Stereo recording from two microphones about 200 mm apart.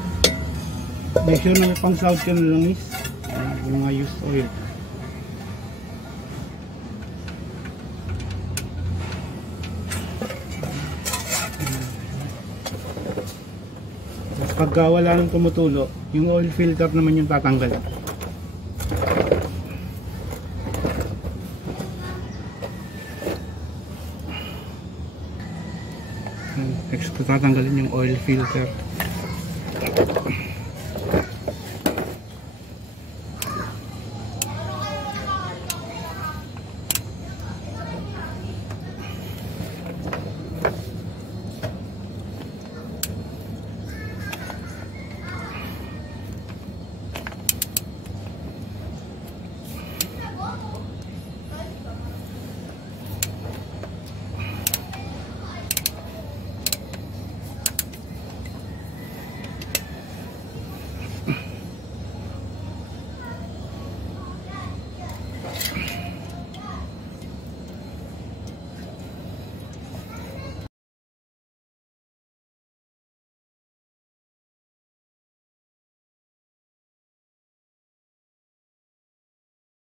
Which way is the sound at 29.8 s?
55° right (ahead or behind).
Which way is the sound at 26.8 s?
50° right (ahead or behind).